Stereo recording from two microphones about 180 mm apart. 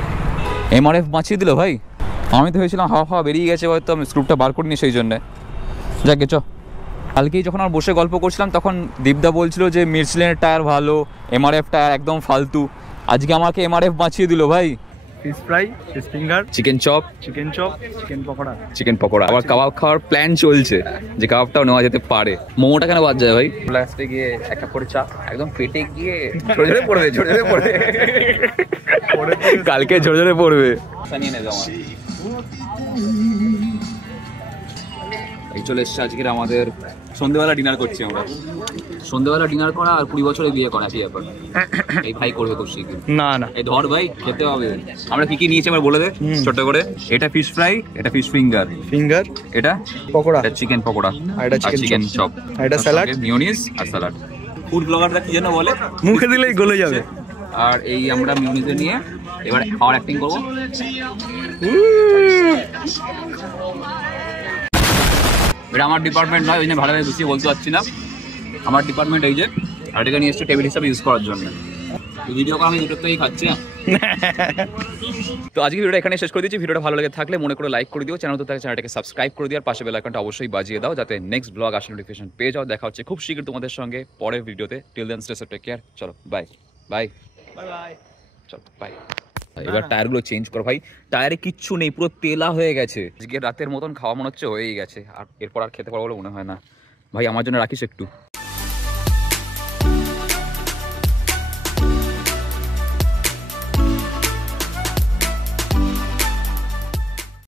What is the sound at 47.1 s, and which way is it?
Speech, 10° left (ahead or behind).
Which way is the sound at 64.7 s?
10° left (ahead or behind).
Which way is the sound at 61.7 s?
Centre (ahead or behind).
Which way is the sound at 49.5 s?
15° left (ahead or behind).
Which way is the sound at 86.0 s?
5° left (ahead or behind).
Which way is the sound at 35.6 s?
25° left (ahead or behind).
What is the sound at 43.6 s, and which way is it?
Speech, 35° left (ahead or behind).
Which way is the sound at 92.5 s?
5° left (ahead or behind).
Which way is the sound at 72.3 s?
30° left (ahead or behind).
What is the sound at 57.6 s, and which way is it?
Speech, 25° left (ahead or behind).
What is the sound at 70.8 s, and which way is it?
Speech, 5° left (ahead or behind).